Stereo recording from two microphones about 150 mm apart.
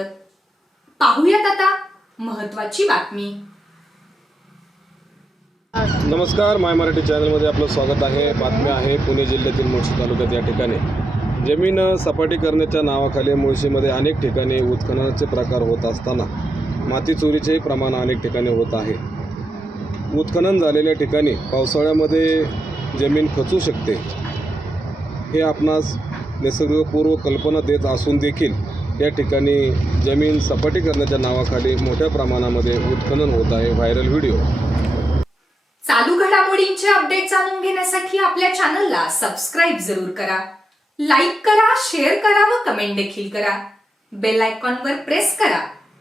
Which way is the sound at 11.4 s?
10° left (ahead or behind).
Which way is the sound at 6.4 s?
5° left (ahead or behind).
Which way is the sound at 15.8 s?
75° left (ahead or behind).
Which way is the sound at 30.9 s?
15° left (ahead or behind).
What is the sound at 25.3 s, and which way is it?
Speech, 20° left (ahead or behind).